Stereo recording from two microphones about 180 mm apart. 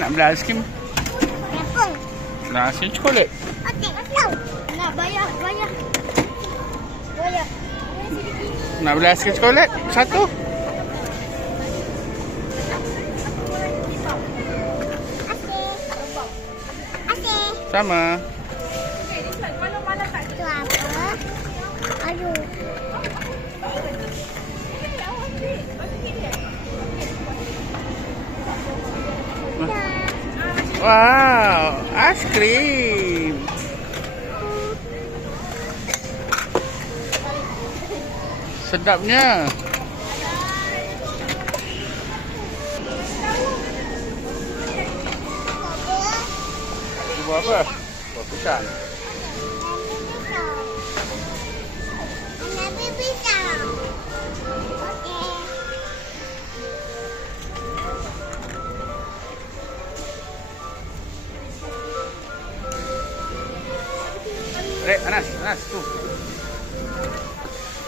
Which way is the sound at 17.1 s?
10° right (ahead or behind).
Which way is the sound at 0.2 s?
15° right (ahead or behind).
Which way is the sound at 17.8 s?
5° right (ahead or behind).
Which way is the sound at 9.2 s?
15° right (ahead or behind).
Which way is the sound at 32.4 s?
10° right (ahead or behind).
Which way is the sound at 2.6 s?
25° right (ahead or behind).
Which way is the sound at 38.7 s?
15° left (ahead or behind).